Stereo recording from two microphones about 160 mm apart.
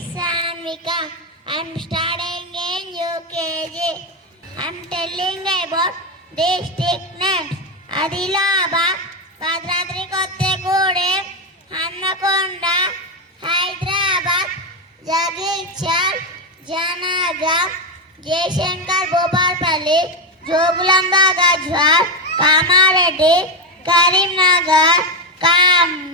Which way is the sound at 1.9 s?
30° right (ahead or behind).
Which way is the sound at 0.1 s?
25° right (ahead or behind).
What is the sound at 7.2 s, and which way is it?
A child's voice, 30° right (ahead or behind).